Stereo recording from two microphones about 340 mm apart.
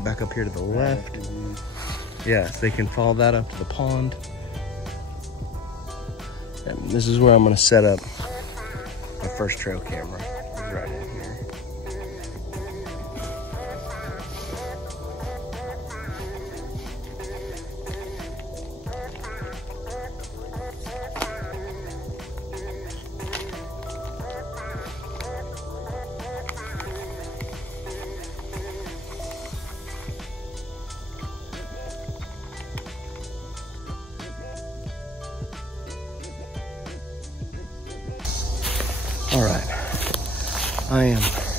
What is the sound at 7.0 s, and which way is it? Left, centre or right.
Speech, centre.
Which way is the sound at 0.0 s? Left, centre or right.
Centre.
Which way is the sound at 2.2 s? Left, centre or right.
Centre.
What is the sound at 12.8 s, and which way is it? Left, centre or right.
Music, centre.